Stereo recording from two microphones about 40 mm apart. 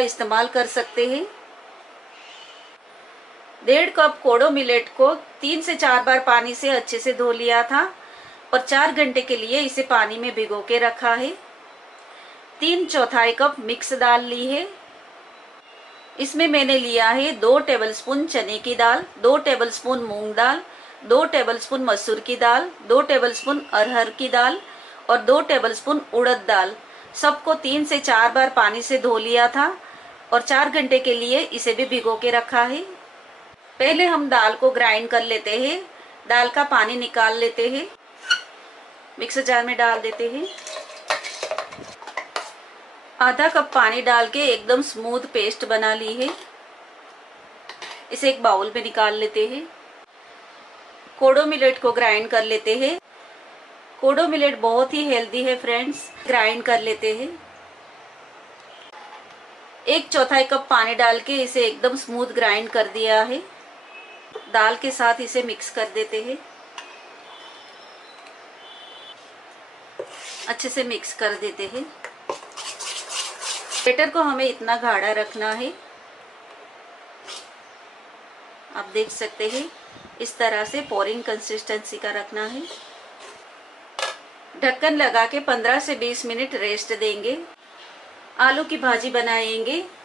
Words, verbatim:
इस्तेमाल कर सकते हैं। डेढ़ कप कोडो मिलेट को तीन से चार बार पानी से अच्छे से धो लिया था और चार घंटे के लिए इसे पानी में भिगो के रखा है। तीन चौथाई कप मिक्स दाल ली है। इसमें मैंने लिया है दो टेबलस्पून चने की दाल, दो टेबलस्पून मूंग दाल, दो टेबलस्पून मसूर की दाल, दो टेबलस्पून अरहर की दाल और दो टेबलस्पून उड़द दाल। सबको तीन से चार बार पानी से धो लिया था और चार घंटे के लिए इसे भी भिगो के रखा है। पहले हम दाल को ग्राइंड कर लेते हैं। दाल का पानी निकाल लेते हैं, मिक्सर जार में डाल देते हैं। आधा कप पानी डाल के एकदम स्मूथ पेस्ट बना ली है। इसे एक बाउल में निकाल लेते हैं। कोडो मिलेट को ग्राइंड कर लेते हैं। कोडो मिलेट बहुत ही हेल्दी है फ्रेंड्स, ग्राइंड कर लेते हैं। एक चौथाई कप पानी डाल के इसे एकदम स्मूथ ग्राइंड कर दिया है। दाल के साथ इसे मिक्स कर देते हैं। अच्छे से मिक्स कर देते हैं। बैटर को हमें इतना गाढ़ा रखना है, आप देख सकते हैं। इस तरह से पोरिंग कंसिस्टेंसी का रखना है। ढक्कन लगा के पंद्रह से बीस मिनट रेस्ट देंगे। आलू की भाजी बनाएंगे।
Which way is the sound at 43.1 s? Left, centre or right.
Right.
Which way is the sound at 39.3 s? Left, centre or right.
Right.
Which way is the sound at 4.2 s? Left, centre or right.
Right.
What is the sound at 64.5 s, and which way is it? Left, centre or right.
A woman's voice, right.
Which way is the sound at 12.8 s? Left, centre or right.
Right.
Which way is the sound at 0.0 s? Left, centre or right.
Right.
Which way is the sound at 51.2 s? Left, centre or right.
Right.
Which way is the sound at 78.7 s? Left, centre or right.
Right.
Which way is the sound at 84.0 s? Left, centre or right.
Centre.